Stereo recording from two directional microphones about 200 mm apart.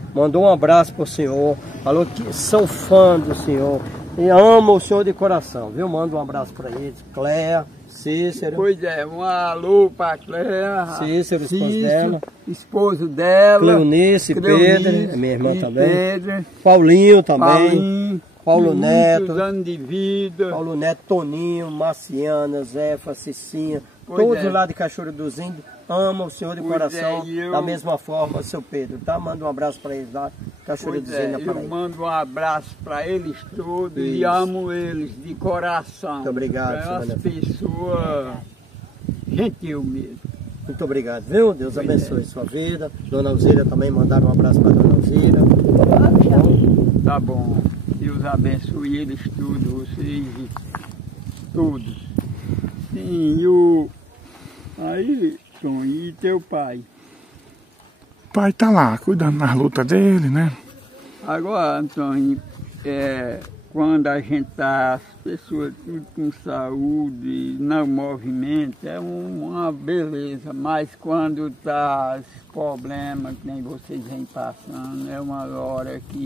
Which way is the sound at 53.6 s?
35° right (ahead or behind).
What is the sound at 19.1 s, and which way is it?
Speech, 15° right (ahead or behind).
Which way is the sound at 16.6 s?
45° right (ahead or behind).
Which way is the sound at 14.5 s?
50° right (ahead or behind).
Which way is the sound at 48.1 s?
5° left (ahead or behind).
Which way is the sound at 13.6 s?
40° right (ahead or behind).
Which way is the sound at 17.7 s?
15° right (ahead or behind).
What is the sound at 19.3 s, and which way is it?
A man's voice, centre (ahead or behind).